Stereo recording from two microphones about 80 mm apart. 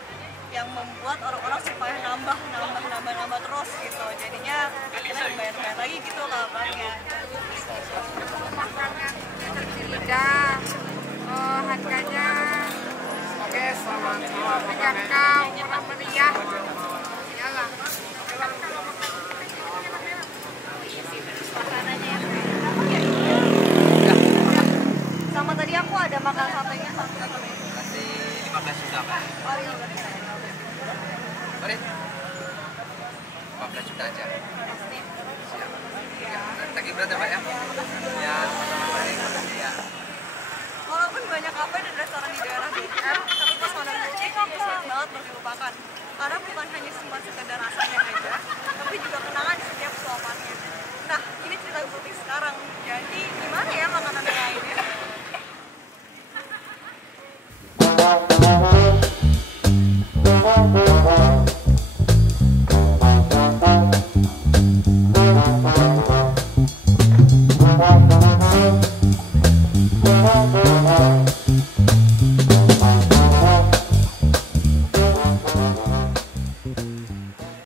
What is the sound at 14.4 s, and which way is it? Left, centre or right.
Speech, centre.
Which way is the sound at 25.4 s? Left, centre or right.
Centre.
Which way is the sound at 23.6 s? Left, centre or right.
Right.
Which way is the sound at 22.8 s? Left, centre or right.
Centre.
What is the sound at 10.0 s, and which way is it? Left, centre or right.
Speech, centre.